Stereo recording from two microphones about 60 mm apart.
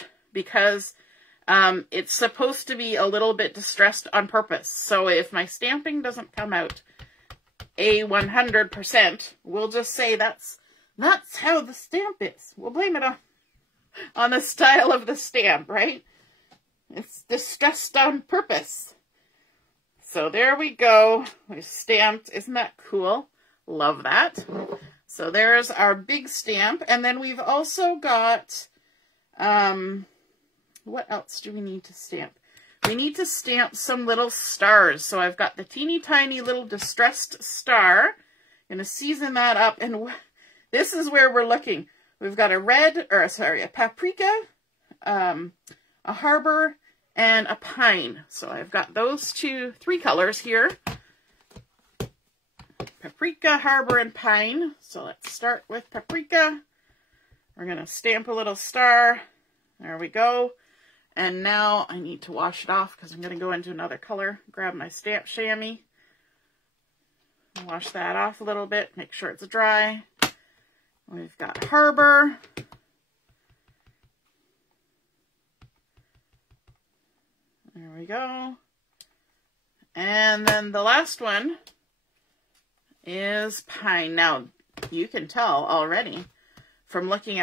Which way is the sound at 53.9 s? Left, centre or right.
Left.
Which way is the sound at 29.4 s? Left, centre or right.
Left.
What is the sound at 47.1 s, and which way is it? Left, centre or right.
Speech, left.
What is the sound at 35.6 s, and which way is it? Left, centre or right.
Speech, left.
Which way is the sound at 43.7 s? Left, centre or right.
Left.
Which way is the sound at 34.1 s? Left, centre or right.
Left.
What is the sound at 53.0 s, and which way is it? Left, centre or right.
Speech, left.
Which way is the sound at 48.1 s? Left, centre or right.
Left.